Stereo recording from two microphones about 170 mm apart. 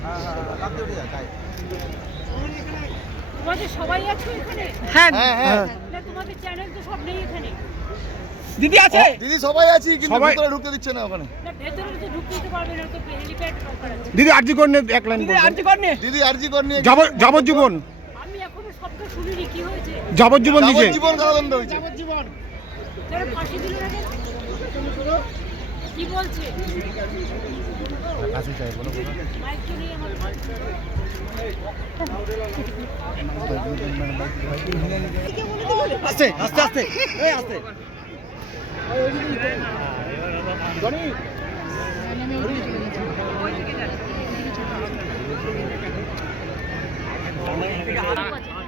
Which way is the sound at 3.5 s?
5° left (ahead or behind).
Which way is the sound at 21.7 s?
45° left (ahead or behind).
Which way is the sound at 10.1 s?
10° right (ahead or behind).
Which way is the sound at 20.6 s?
25° right (ahead or behind).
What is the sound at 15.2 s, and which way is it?
Speech, 45° right (ahead or behind).